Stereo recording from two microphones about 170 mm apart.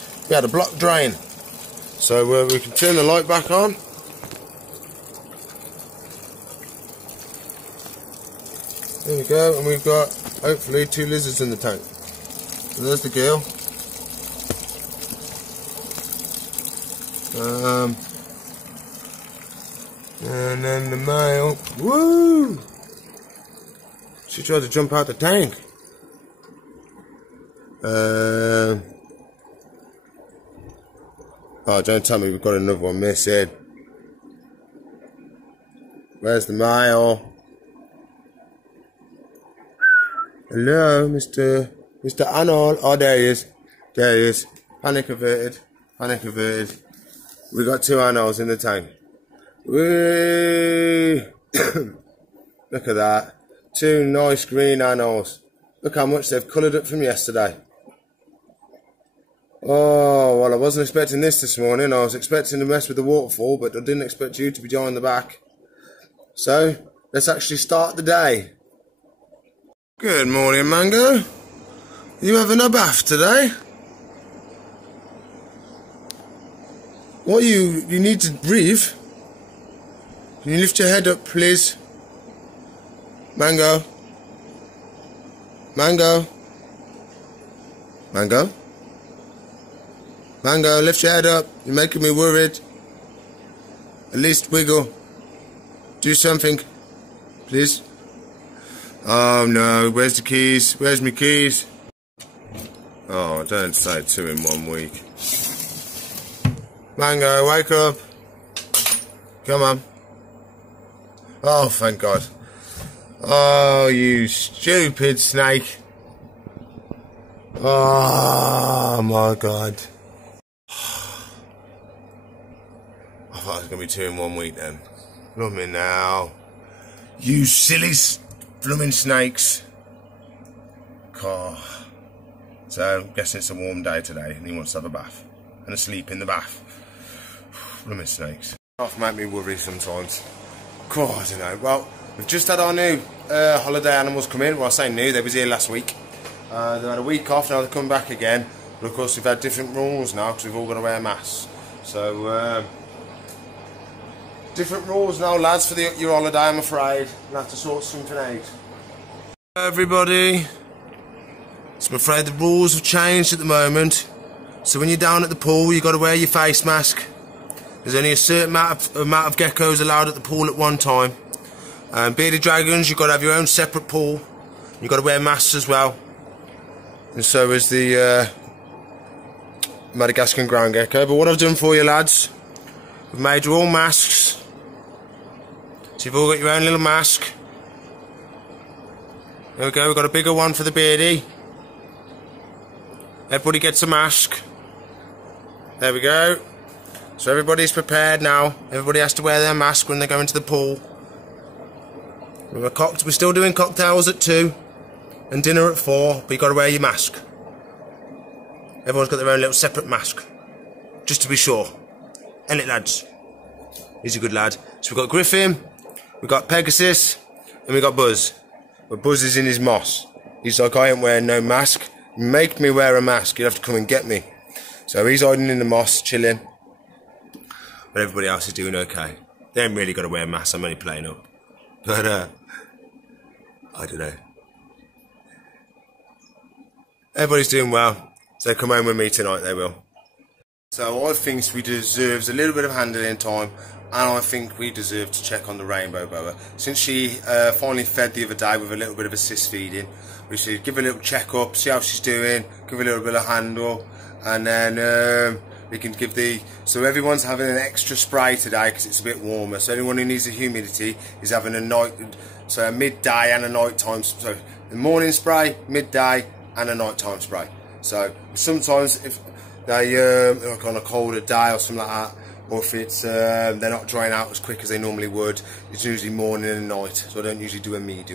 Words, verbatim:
we had a block drain. So uh, we can turn the light back on. There we go, and we've got hopefully two lizards in the tank. So there's the gill. Um, and then the male. Woo! She tried to jump out the tank. Uh, oh, don't tell me we've got another one missing. Where's the male? Hello, Mister Mister Arnold. Oh, there he is. There he is. Panic averted. Panic averted. We got two Arnolds in the tank. Whee! Look at that. Two nice green Arnolds. Look how much they've coloured up from yesterday. Oh, well, I wasn't expecting this this morning. I was expecting to mess with the waterfall, but I didn't expect you to be joining the back. So, let's actually start the day. Good morning, Mango. You having a bath today? What you, you need to breathe? Can you lift your head up, please? Mango. Mango. Mango. Mango, lift your head up. You're making me worried. At least wiggle. Do something. Please. Oh no, where's the keys? Where's my keys? Oh, don't say two in one week. Mango, wake up. Come on. Oh, thank God. Oh, you stupid snake. Oh, my God. I thought it was going to be two in one week then. Look at me now. You silly blooming snakes. God. So, I'm guessing it's a warm day today and he wants to have a bath. And a sleep in the bath. Blooming snakes. That make me worry sometimes. God, I don't know. Well, we've just had our new uh, holiday animals come in. Well, I say new, they was here last week. Uh, they had a week off, now they're coming back again. But of course, we've had different rules now because we've all got to wear masks. So, uh, different rules now, lads, for the, your holiday, I'm afraid. We'll have to sort something out. Everybody, so I'm afraid the rules have changed at the moment. So when you're down at the pool, you've got to wear your face mask. There's only a certain amount of, amount of geckos allowed at the pool at one time. Um, bearded dragons, you've got to have your own separate pool. You've got to wear masks as well. And so is the uh, Madagascar ground gecko. But what I've done for you, lads, we've made you all masks. So you've all got your own little mask. There we go, we've got a bigger one for the beardy. Everybody gets a mask. There we go. So everybody's prepared now. Everybody has to wear their mask when they go into the pool. We're, cocked we're still doing cocktails at two and dinner at four, but you've got to wear your mask. Everyone's got their own little separate mask. Just to be sure. Ain't it, lads? He's a good lad. So we've got Griffin, we've got Pegasus, and we've got Buzz. But Buzz is in his moss. He's like, I ain't wearing no mask. Make me wear a mask. You'll have to come and get me. So he's hiding in the moss, chilling. But everybody else is doing okay. They ain't really got to wear masks. I'm only playing up. But, uh, I don't know. Everybody's doing well. So come home with me tonight, they will. So I think we deserve a little bit of handling time. And I think we deserve to check on the rainbow boa. Since she uh, finally fed the other day with a little bit of assist feeding, we should give her a little check up, see how she's doing, give her a little bit of handle, and then um, we can give the... So everyone's having an extra spray today because it's a bit warmer. So anyone who needs the humidity is having a night, so a midday and a night time, so the morning spray, midday, and a night time spray. So sometimes if they, um, like on a colder day or something like that, or if it's um, they're not drying out as quick as they normally would, it's usually morning and night, so I don't usually do a medium.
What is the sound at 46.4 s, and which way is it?
Speech, 5° left (ahead or behind).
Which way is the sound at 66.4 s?
Centre (ahead or behind).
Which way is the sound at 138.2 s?
10° left (ahead or behind).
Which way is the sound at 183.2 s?
20° left (ahead or behind).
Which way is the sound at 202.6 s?
Centre (ahead or behind).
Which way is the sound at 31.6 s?
45° left (ahead or behind).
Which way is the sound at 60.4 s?
Centre (ahead or behind).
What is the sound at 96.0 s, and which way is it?
A man's voice, 30° left (ahead or behind).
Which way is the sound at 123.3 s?
5° left (ahead or behind).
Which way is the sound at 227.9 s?
Centre (ahead or behind).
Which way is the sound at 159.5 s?
Centre (ahead or behind).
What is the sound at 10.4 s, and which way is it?
Speech, 20° left (ahead or behind).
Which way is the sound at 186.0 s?
Centre (ahead or behind).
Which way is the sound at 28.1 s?
25° left (ahead or behind).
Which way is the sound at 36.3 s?
20° left (ahead or behind).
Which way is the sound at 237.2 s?
Centre (ahead or behind).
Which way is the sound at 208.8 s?
Centre (ahead or behind).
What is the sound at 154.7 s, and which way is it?
Speech, centre (ahead or behind).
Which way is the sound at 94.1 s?
25° left (ahead or behind).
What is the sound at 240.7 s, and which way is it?
Speech, 5° left (ahead or behind).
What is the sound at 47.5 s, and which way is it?
Speech, 20° right (ahead or behind).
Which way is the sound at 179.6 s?
Centre (ahead or behind).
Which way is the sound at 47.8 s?
Centre (ahead or behind).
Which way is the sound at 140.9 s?
Centre (ahead or behind).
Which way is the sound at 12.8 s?
10° left (ahead or behind).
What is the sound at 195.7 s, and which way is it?
Speech, 10° left (ahead or behind).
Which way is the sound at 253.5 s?
15° left (ahead or behind).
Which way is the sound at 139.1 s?
10° left (ahead or behind).